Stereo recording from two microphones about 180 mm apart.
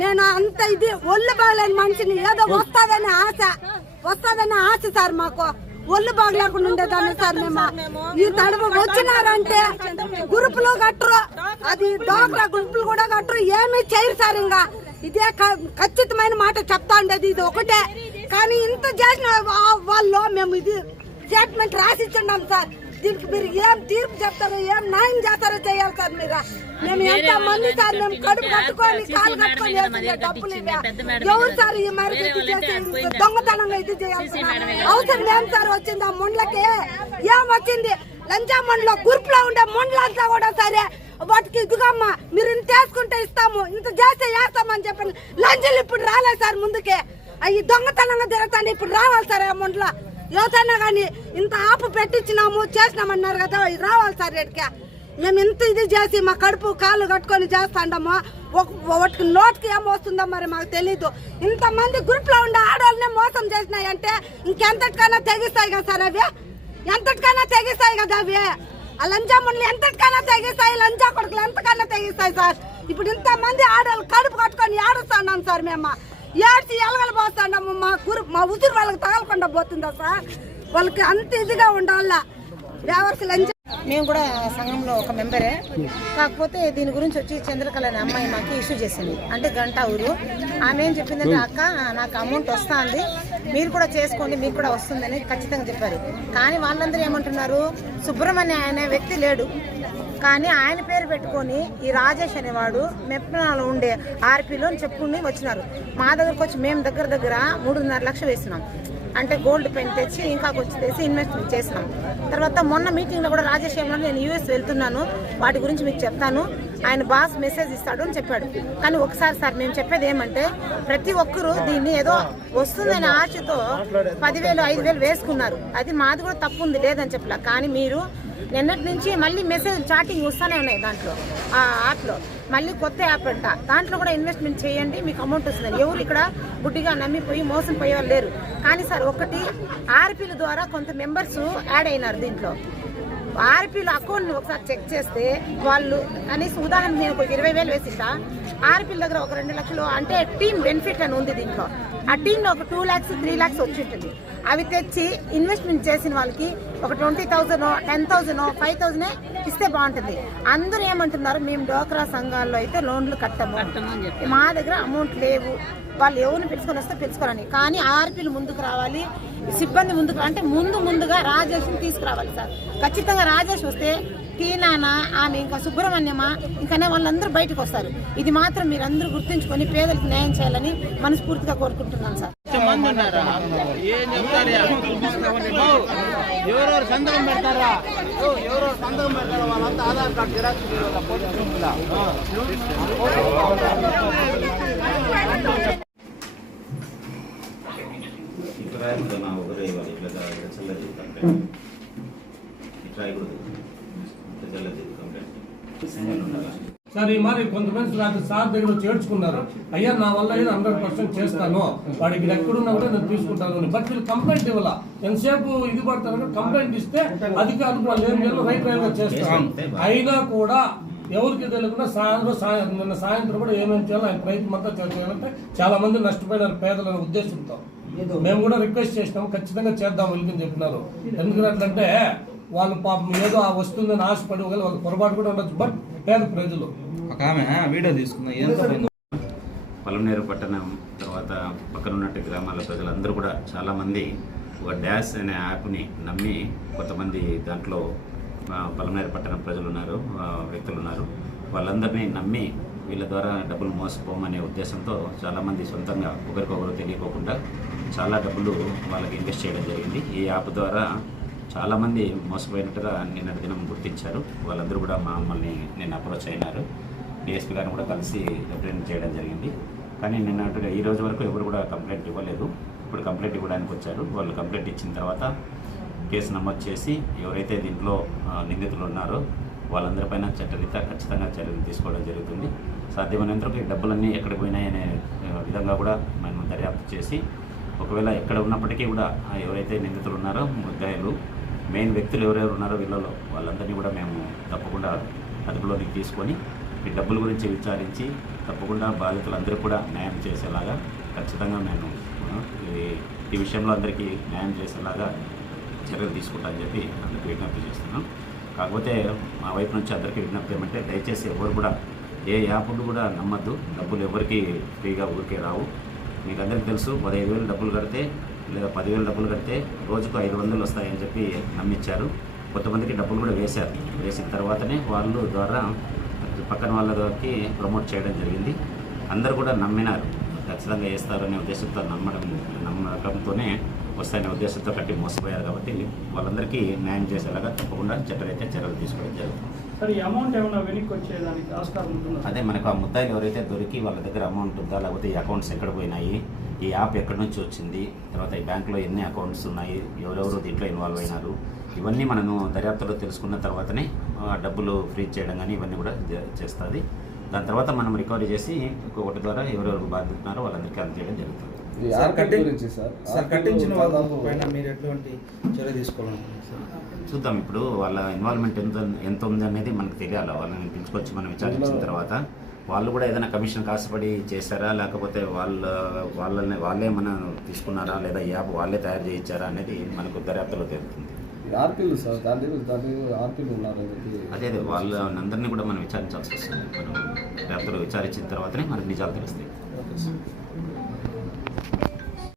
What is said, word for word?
నేను అంత ఇది ఒళ్ళు బాగలేని మనిషిని, ఏదో వస్తాదని ఆశ వస్తాదని ఆశ సార్. మాకు ఒళ్ళు బాగలేకుండా ఉండేదాన్ని సార్. మేము ఈ తడవ వచ్చినారంటే గ్రూపులు కట్టరు, అది డోక్రా గ్రూపులు కూడా కట్టరు, ఏమీ చేయరు సార్. ఇంకా ఇదే ఖచ్చితమైన మాట చెప్తా ఉండేది ఇది ఒకటే. కానీ ఇంత చేసిన వాళ్ళు మేము ఇది స్టేట్మెంట్ రాసిచ్చున్నాం సార్. దీనికి మీరు ఏం తీర్పు చెప్తారో, ఏం న్యాయం చేస్తారో చేయాలి సార్. మీరు మేము ఎంత మంది సార్, మేము కడుపు కట్టుకొని కాలు కట్టుకొని డబ్బులు ఎవరు సార్ ఈ మరి దొంగతనంగా ఇది చేయాల్సిన అవసరం ఏం సార్ వచ్చింది? ఆ మొండ్లకి ఏం వచ్చింది? లంచా మొండ్లో గ్రూప్ లో ఉండే మొండ్లంతా కూడా సరే వాటికి ఇదిగమ్మా మీరు ఇంత చేసుకుంటే ఇస్తాము, ఇంత చేస్తే వేస్తామని చెప్పండి. లంచాలు ఇప్పుడు రాలేదు సార్ ముందుకే, అవి దొంగతనంగా తిరుగుతాండి. ఇప్పుడు రావాలి సార్ ఆ మొండ్ల యువతన్నా కానీ ఇంత ఆపు పెట్టించినాము చేసినామన్నారు కదా, రావాలి సార్ రేటుకే. మేము ఇంత ఇది చేసి మా కడుపు కాళ్ళు కట్టుకొని చేస్తాండము, ఒకటి నోటికి ఏం వస్తుందో మరి మాకు తెలీదు. ఇంతమంది గ్రూప్ లో ఉండే ఆడవాళ్ళనే మోసం చేసినాయంటే ఇంకెంతటికైనా తెగిస్తాయి కదా సార్. అవి ఎంతటికైనా తెగిస్తాయి కదా, అవి ఆ లంచా ముళ్ళు ఎంతటికైనా తెగిస్తాయి, లంచా కొడుకులు ఎంతకైనా తెగిస్తాయి సార్. ఇప్పుడు ఇంతమంది ఆడవాళ్ళు కడుపు కట్టుకొని ఏడుస్తున్నాం సార్. మేము ఏడ్చి ఎలగలు పోస్తాము, మా గురు మా ఉసురు వాళ్ళకి తగలకుండా పోతుందా సార్? వాళ్ళకి అంత ఇదిగా ఉండాల వ్యవస్థ. మేము కూడా సంఘంలో ఒక మెంబరే, కాకపోతే దీని గురించి వచ్చి చంద్రకళ అనే అమ్మాయి మాకు ఇష్యూ చేసింది. అంటే గంట ఊరు ఆమె ఏం చెప్పిందంటే, అక్క నాకు అమౌంట్ వస్తుంది, మీరు కూడా చేసుకోండి, మీకు కూడా వస్తుందని ఖచ్చితంగా చెప్పారు. కానీ వాళ్ళందరూ ఏమంటున్నారు, సుబ్రహ్మణ్య అనే వ్యక్తి లేడు, కానీ ఆయన పేరు పెట్టుకొని ఈ రాజేష్ అనేవాడు మెప్నాలో ఉండే ఆర్పీలో చెప్పుకుని వచ్చినారు. మా దగ్గరకు వచ్చి మేము దగ్గర దగ్గర మూడున్నర లక్షలు వేసినాం. అంటే గోల్డ్ పెన్ తెచ్చి ఇంకా కొంచెం తెచ్చి ఇన్వెస్ట్మెంట్ చేసినాం. తర్వాత మొన్న మీటింగ్లో కూడా రాజేష్ ఏమన్నా నేను యూఎస్ వెళ్తున్నాను, వాటి గురించి మీకు చెప్తాను, ఆయన బాస్ మెసేజ్ ఇస్తాడు అని చెప్పాడు. కానీ ఒకసారి సార్ మేము చెప్పేది ఏమంటే, ప్రతి ఒక్కరూ దీన్ని ఏదో వస్తుందనే ఆశతో పదివేలు ఐదు వేలు వేసుకున్నారు. అది మాది కూడా తప్పు ఉంది, లేదని చెప్పలే. కానీ మీరు నిన్నటి నుంచి మళ్ళీ మెసేజ్ చాటింగ్ వస్తూనే ఉన్నాయి దాంట్లో, ఆ యాప్లో మళ్ళీ కొత్త యాప్ అంట, దాంట్లో కూడా ఇన్వెస్ట్మెంట్ చేయండి మీకు అమౌంట్ వస్తుందని. ఎవరు ఇక్కడ గుడ్డిగా నమ్మిపోయి మోసం పోయే వాళ్ళు లేరు. కానీ సార్ ఒకటి, ఆర్పీల ద్వారా కొంత మెంబర్స్ యాడ్ అయినారు దీంట్లో. ఆర్పీల అకౌంట్ని ఒకసారి చెక్ చేస్తే వాళ్ళు కనీసం ఉదాహరణ నేను ఒక ఇరవై వేలు వేసిస్తా, ఆర్పీల దగ్గర ఒక రెండు లక్షలు అంటే టీమ్ బెనిఫిట్ అని ఉంది దీంట్లో. ఆ టీంలో ఒక టూ ల్యాక్స్ త్రీ ల్యాక్స్ వచ్చి ఉంటుంది. అవి తెచ్చి ఇన్వెస్ట్మెంట్ చేసిన వాళ్ళకి ఒక twenty thousand ten thousand five thousand ఇస్తే బాగుంటుంది. అందరూ ఏమంటున్నారు, మేము డోక్రా సంఘాల్లో అయితే లోన్లు కట్టము, మా దగ్గర అమౌంట్ లేవు, వాళ్ళు ఎవరిని పిలుచుకొని వస్తే పిలుచుకోరని. కానీ ఆర్పీలు ముందుకు రావాలి, సిబ్బంది ముందుకు అంటే ముందు ముందుగా రాజేష్ని తీసుకురావాలి సార్. ఖచ్చితంగా రాజేష్ వస్తే టీనానా ఆమె ఇంకా సుబ్రహ్మణ్యమా ఇంకనే వాళ్ళందరూ బయటకు వస్తారు. ఇది మాత్రం మీరు అందరూ గుర్తుంచుకొని పేదలకు న్యాయం చేయాలని మనస్ఫూర్తిగా కోరుకుంటున్నాను సార్. ఎవరెవరు సంతకం పెడతారా, ఎవరెవరు సంతకం పెడతారా వాళ్ళంతా ఆధార్ కార్డు జిరాక్స్ సార్ ఈ మరి కొంతమంది సార్ దగ్గర వచ్చి ఏడ్చుకున్నారు, అయ్యా నా వల్ల ఏదో హండ్రెడ్ పర్సెంట్ చేస్తాను, వాడికి ఎక్కడున్నా కూడా నేను తీసుకుంటాను. బట్ వీళ్ళు కంప్లైంట్ ఇవ్వాల, ఎంతసేపు ఇది పడతారు కంప్లైంట్ ఇస్తే అధికారులు వాళ్ళు ఏం చేయాలో రైట్ రైట్ గా చేస్తాం. అయినా కూడా ఎవరికి తెలియకుండా సాయంత్రం సాయంత్రం నిన్న సాయంత్రం కూడా ఏమేమి చేయాలో ఆయన ప్రయత్నం అంతా చేయాలంటే చాలా మంది నష్టపోయినారు పేదల ఉద్దేశంతో. మేము కూడా రిక్వెస్ట్ చేసినాము, ఖచ్చితంగా చేద్దాం వెళ్ళని చెప్పినారు. ఎందుకంటే వాళ్ళు పాపం ఏదో ఆ వస్తుందని ఆశపడి వాళ్ళకి పొరపాటు కూడా ఉండొచ్చు, బట్ పేద ప్రజలు వీడియో తీసుకున్నా. పలమనేరు పట్టణం తర్వాత పక్కన ఉన్నట్టు గ్రామాల ప్రజలందరూ కూడా చాలామంది ఒక డాష్ అనే యాప్ని నమ్మి కొంతమంది దాంట్లో పలమనేరు పట్టణం ప్రజలు ఉన్నారు, వ్యక్తులు ఉన్నారు, వాళ్ళందరినీ నమ్మి వీళ్ళ ద్వారా డబ్బులు మోసపోమనే ఉద్దేశంతో చాలామంది సొంతంగా ఒకరికొకరు తెలియకోకుండా చాలా డబ్బులు వాళ్ళకి ఇన్వెస్ట్ చేయడం జరిగింది. ఈ యాప్ ద్వారా చాలామంది మోసపోయినట్టుగా నిన్నటి దినం గుర్తించారు. వాళ్ళందరూ కూడా మమ్మల్ని నిన్న అప్రోచ్ అయినారు. డిఎస్పీ గారిని కూడా కలిసి రిప్రజెంట్ చేయడం జరిగింది. కానీ నిన్నట్టుగా ఈ రోజు వరకు ఎవరు కూడా కంప్లైంట్ ఇవ్వలేదు. ఇప్పుడు కంప్లైంట్ ఇవ్వడానికి వచ్చారు. వాళ్ళు కంప్లైంట్ ఇచ్చిన తర్వాత కేసు నమోదు చేసి ఎవరైతే దీంట్లో నిందితులు ఉన్నారో వాళ్ళందరిపైన చట్టరీత్యా ఖచ్చితంగా చర్యలు తీసుకోవడం జరుగుతుంది. సాధ్యమైనంతవరకు ఈ డబ్బులన్నీ ఎక్కడికి పోయినాయనే విధంగా కూడా మనం దర్యాప్తు చేసి ఒకవేళ ఎక్కడ ఉన్నప్పటికీ కూడా ఎవరైతే నిందితులు ఉన్నారో ముద్దాయిలు మెయిన్ వ్యక్తులు ఎవరెవరు ఉన్నారో వీళ్ళలో వాళ్ళందరినీ కూడా మేము తప్పకుండా అదుపులోకి తీసుకొని ఈ డబ్బుల గురించి విచారించి తప్పకుండా బాధితులందరూ కూడా న్యాయం చేసేలాగా ఖచ్చితంగా మేము ఈ విషయంలో అందరికీ న్యాయం చేసేలాగా చర్యలు తీసుకుంటామని చెప్పి అందరికీ విజ్ఞప్తి చేస్తున్నాం. కాకపోతే మా వైపు నుంచి అందరికీ విజ్ఞప్తి ఏమంటే దయచేసి ఎవరు కూడా ఏ యాప్ను కూడా నమ్మద్దు. డబ్బులు ఎవరికి ఫ్రీగా ఊరికే రావు. మీకు అందరికీ తెలుసు, పదిహేను వేలు డబ్బులు కడితే లేదా పదివేలు డబ్బులు కడితే రోజుకు ఐదు వందలు వస్తాయని చెప్పి నమ్మించారు. కొంతమందికి డబ్బులు కూడా వేశారు. వేసిన తర్వాతనే వాళ్ళు ద్వారా పక్కన వాళ్ళకి ప్రమోట్ చేయడం జరిగింది. అందరు కూడా నమ్మినారు, ఖచ్చితంగా వేస్తారనే ఉద్దేశంతో నమ్మడం నమ్మకంతోనే వస్తాయనే ఉద్దేశంతో కట్టి మోసపోయారు. కాబట్టి వాళ్ళందరికీ న్యాయం చేసేలాగా తప్పకుండా చట్టరీత్యా చర్యలు తీసుకోవడం జరుగుతుంది. అదే మనకు ఆ ముద్దాయిలు ఎవరైతే దొరికి వాళ్ళ దగ్గర అమౌంట్ ఉందా, లేకపోతే ఈ అకౌంట్స్ ఎక్కడ పోయినాయి, ఈ యాప్ ఎక్కడి నుంచి వచ్చింది, తర్వాత ఈ బ్యాంకులో ఎన్ని అకౌంట్స్ ఉన్నాయి, ఎవరెవరు దీంట్లో ఇన్వాల్వ్ అయినారు, ఇవన్నీ మనము దర్యాప్తులో తెలుసుకున్న తర్వాతనే డబ్బులు ఫ్రీజ్ చేయడం కానీ ఇవన్నీ కూడా చేస్తుంది. దాని తర్వాత మనం రికవరీ చేసి ఒకటి ద్వారా ఎవరెవరు బాధితున్నారో వాళ్ళందరికీ అందజేయడం జరుగుతుంది. చూద్దాం, ఇప్పుడు వాళ్ళ ఇన్వాల్వ్మెంట్ ఎంత ఎంత ఉంది అనేది మనకు తెలియాలి. వాళ్ళని పిలుచుకొచ్చి మనం విచారించిన తర్వాత వాళ్ళు కూడా ఏదైనా కమిషన్ కాసుపడి చేశారా, లేకపోతే వాళ్ళ వాళ్ళని వాళ్ళే మనం తీసుకున్నారా, లేదా యాప్ వాళ్ళే తయారు చేయించారా అనేది మనకు దర్యాప్తులో తెలుస్తుంది. అదే అదే వాళ్ళందరినీ కూడా మనం విచారించాల్సి వస్తుంది. మనం దర్యాప్తులో విచారించిన తర్వాతనే మనకు నిజాలు తెలుస్తాయి.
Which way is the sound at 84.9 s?
Centre (ahead or behind).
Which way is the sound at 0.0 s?
5° left (ahead or behind).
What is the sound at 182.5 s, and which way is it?
Speech, 35° right (ahead or behind).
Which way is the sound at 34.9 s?
15° left (ahead or behind).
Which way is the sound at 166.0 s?
10° left (ahead or behind).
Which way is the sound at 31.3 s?
10° left (ahead or behind).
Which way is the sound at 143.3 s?
10° left (ahead or behind).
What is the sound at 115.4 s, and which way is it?
A woman's voice, 10° left (ahead or behind).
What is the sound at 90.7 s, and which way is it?
Speech, 30° left (ahead or behind).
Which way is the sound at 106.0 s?
10° left (ahead or behind).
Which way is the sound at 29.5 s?
80° left.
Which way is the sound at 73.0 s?
10° left (ahead or behind).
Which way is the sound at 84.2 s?
30° left (ahead or behind).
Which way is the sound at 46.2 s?
Centre (ahead or behind).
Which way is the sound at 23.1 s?
10° left (ahead or behind).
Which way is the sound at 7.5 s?
10° right (ahead or behind).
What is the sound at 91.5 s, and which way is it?
Speech, 15° left (ahead or behind).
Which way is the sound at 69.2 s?
5° left (ahead or behind).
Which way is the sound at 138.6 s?
10° left (ahead or behind).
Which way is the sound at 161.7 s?
10° left (ahead or behind).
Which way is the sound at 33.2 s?
10° left (ahead or behind).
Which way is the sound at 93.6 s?
15° left (ahead or behind).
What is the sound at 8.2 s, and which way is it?
A woman's voice, 10° left (ahead or behind).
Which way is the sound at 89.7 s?
15° left (ahead or behind).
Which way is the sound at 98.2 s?
10° left (ahead or behind).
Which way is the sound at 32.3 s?
80° left.